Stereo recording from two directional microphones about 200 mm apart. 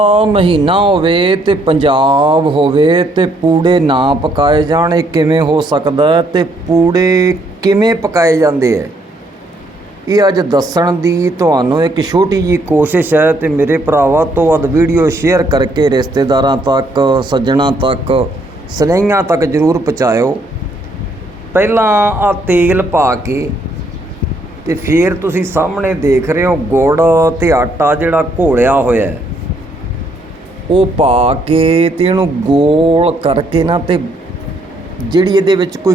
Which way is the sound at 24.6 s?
10° right (ahead or behind).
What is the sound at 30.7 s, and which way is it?
Speech, 25° right (ahead or behind).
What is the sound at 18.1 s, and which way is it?
Speech, 25° right (ahead or behind).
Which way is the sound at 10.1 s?
20° right (ahead or behind).